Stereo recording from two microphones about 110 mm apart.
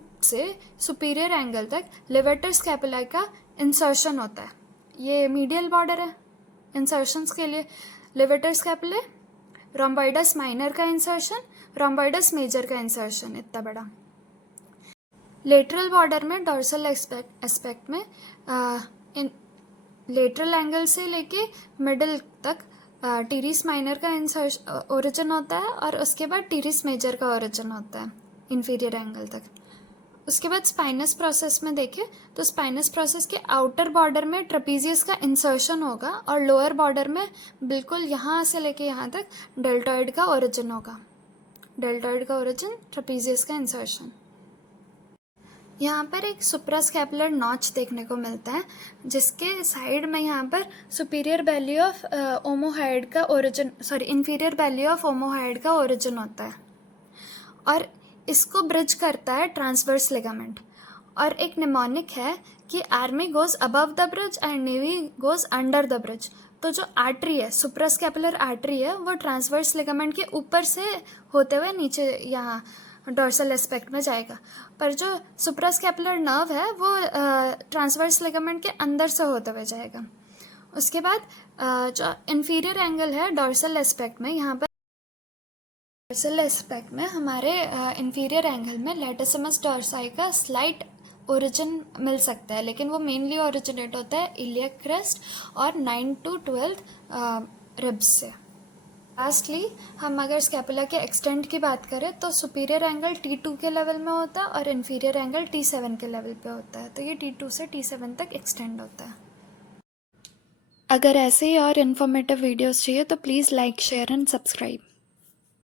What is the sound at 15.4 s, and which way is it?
A woman's voice, 35° right (ahead or behind).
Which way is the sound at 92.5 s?
45° right (ahead or behind).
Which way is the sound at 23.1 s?
35° right (ahead or behind).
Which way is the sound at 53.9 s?
25° right (ahead or behind).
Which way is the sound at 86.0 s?
35° right (ahead or behind).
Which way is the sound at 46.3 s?
35° right (ahead or behind).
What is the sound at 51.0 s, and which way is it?
A woman's voice, centre (ahead or behind).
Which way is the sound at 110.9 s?
90° left.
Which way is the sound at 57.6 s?
30° right (ahead or behind).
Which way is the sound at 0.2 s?
35° right (ahead or behind).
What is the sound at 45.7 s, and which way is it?
A woman's voice, 30° right (ahead or behind).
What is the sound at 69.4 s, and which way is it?
A woman's voice, 25° right (ahead or behind).